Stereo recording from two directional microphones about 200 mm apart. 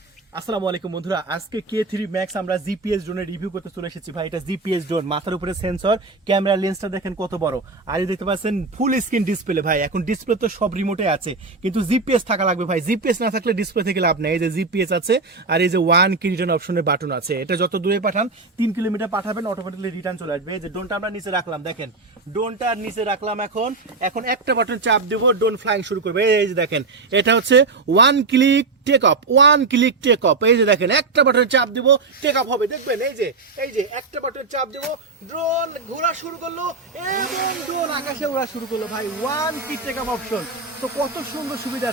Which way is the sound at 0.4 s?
20° right (ahead or behind).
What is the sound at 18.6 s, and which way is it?
Speech, 15° right (ahead or behind).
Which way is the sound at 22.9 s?
35° right (ahead or behind).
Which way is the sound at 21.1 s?
20° right (ahead or behind).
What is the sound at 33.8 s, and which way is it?
Speech, 35° right (ahead or behind).